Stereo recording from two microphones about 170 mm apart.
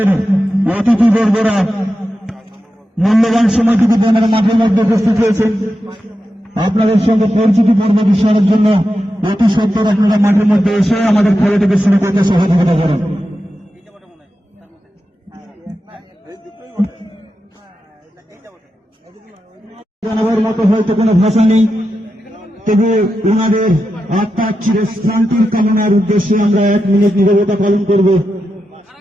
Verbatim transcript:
অতিথিবর্গরা মূল্যবান সময়টুকু দেনার মাঠের মধ্যে উপস্থিত হয়েছেন। আপনাদের সঙ্গে পরিচিতি পর্ব বিষয়ের জন্য অতি সত্তর আপনারা মাঠের মধ্যে এসে আমাদের খেলাটিকে শুরু করতে সহযোগিতা করেন। জানাবার মতো হয়তো কোনো ভাষা নেই, তবু ওনাদের আত্মার চিরশান্তির কামনার উদ্দেশ্যে আমরা এক মিনিট নীরবতা পালন করব।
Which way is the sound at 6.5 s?
25° right (ahead or behind).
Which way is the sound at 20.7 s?
35° right (ahead or behind).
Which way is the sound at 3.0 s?
Centre (ahead or behind).